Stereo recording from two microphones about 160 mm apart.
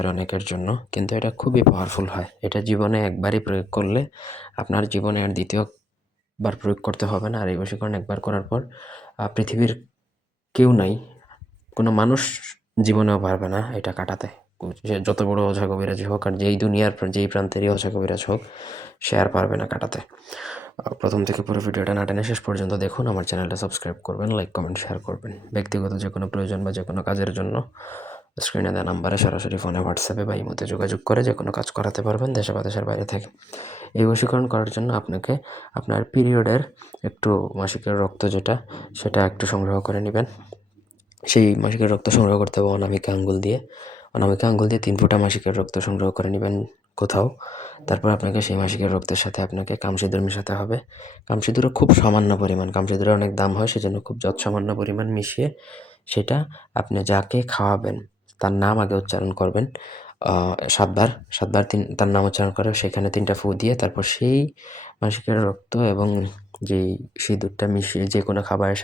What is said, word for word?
অনেকের জন্য, কিন্তু এটা খুবই পাওয়ারফুল হয়। এটা জীবনে একবারই প্রয়োগ করলে আপনার জীবনে আর দ্বিতীয়বার প্রয়োগ করতে হবে না। আর এই বশীকরণ একবার করার পর পৃথিবীর কেউ নাই, কোনো মানুষ জীবনেও পারবে না এটা কাটাতে। সে যত বড় ওঝা কবিরাজ হোক আর যেই দুনিয়ার যেই প্রান্তেরই ওঝা কবিরাজ হোক, সে আর পারবে না কাটাতে। প্রথম থেকে পুরো ভিডিওটা না টেনে শেষ পর্যন্ত দেখুন। আমার চ্যানেলটা সাবস্ক্রাইব করবেন, লাইক কমেন্ট শেয়ার করবেন। ব্যক্তিগত যে কোনো প্রয়োজন বা যে কোনো কাজের জন্য স্ক্রিনে দেওয়া নাম্বারে সরাসরি ফোনে, হোয়াটসঅ্যাপে বা ইমোতে যোগাযোগ করে যে কোনো কাজ করাতে পারবেন দেশে বা দেশের বাইরে থেকে। এই বশীকরণ করার জন্য আপনাকে আপনার পিরিয়ডের একটু মাসিকের রক্ত যেটা সেটা একটু সংগ্রহ করে নেবেন। সেই মাসিকের রক্ত সংগ্রহ করতে হবে অনামিকা আঙ্গুল দিয়ে। অনামিকা আঙ্গুল দিয়ে তিন ফোঁটা মাসিকের রক্ত সংগ্রহ করে নেবেন কোথাও। তারপর আপনাকে সেই মাসিকের রক্তের সাথে আপনাকে কামসিঁদুর মেশাতে হবে। কামসিঁদুরও খুব সামান্য পরিমাণ, কামসিঁদুরের অনেক দাম হয়, সেজন্য খুব যৎ সামান্য পরিমাণ মিশিয়ে সেটা আপনি যাকে খাওয়াবেন তার নাম আগে উচ্চারণ করবেন সাতবার সাতবার তিন তার নাম উচ্চারণ করে সেখানে তিনটা ফু দিয়ে তারপর সেই মাসিকের রক্ত এবং যেই সিঁদুরটা মিশিয়ে যে কোনো খাবারের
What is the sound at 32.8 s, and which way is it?
Speech, 35° left (ahead or behind).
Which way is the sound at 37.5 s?
40° left (ahead or behind).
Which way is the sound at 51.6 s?
25° left (ahead or behind).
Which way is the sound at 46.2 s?
50° left (ahead or behind).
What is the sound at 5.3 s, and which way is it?
Speech, 20° left (ahead or behind).